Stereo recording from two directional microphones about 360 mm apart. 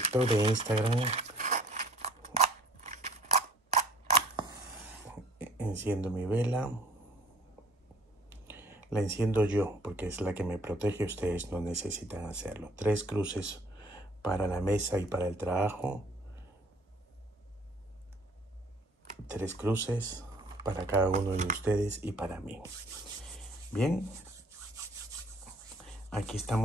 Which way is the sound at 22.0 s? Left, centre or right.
Centre.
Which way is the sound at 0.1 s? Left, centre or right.
Centre.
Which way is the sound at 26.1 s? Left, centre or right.
Centre.